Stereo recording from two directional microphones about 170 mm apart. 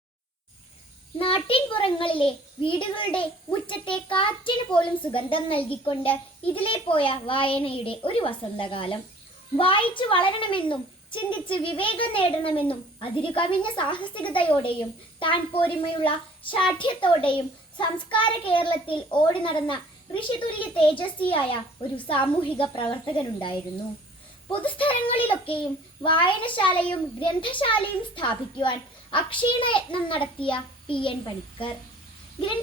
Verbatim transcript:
നാട്ടിൻപുറങ്ങളിലെ വീടുകളുടെ മുറ്റത്തെ കാറ്റിന് പോലും സുഗന്ധം നൽകിക്കൊണ്ട് ഇതിലെ പോയ വായനയുടെ ഒരു വസന്തകാലം. വായിച്ചു വളരണമെന്നും ചിന്തിച്ച് വിവേകം നേടണമെന്നും അതിരുകവിഞ്ഞ സാഹസികതയോടെയും താൻ പോരിമയുള്ള ശാഠ്യത്തോടെയും സംസ്കാര കേരളത്തിൽ ഓടി നടന്ന ഋഷിതുല്യ തേജസ്വിയായ ഒരു സാമൂഹിക പ്രവർത്തകനുണ്ടായിരുന്നു. പൊതുസ്ഥലങ്ങളിലൊക്കെയും വായനശാലയും ഗ്രന്ഥശാലയും സ്ഥാപിക്കുവാൻ അക്ഷീണ യത്നം നടത്തിയ പി എൻ പണിക്കർ.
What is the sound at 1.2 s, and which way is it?
Speech, 35° left (ahead or behind).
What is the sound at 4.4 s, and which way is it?
A child's voice, 30° left (ahead or behind).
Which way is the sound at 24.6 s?
30° left (ahead or behind).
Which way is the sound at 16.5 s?
30° left (ahead or behind).